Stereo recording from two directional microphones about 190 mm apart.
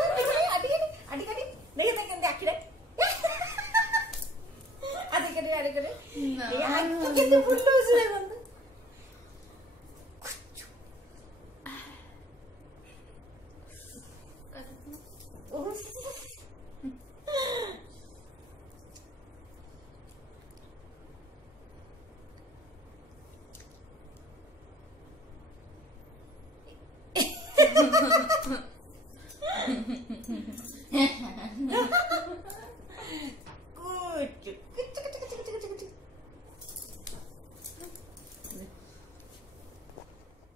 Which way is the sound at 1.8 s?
15° right (ahead or behind).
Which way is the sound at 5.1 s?
20° right (ahead or behind).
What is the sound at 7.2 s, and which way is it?
Speech, 20° right (ahead or behind).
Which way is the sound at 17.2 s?
20° right (ahead or behind).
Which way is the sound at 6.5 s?
15° right (ahead or behind).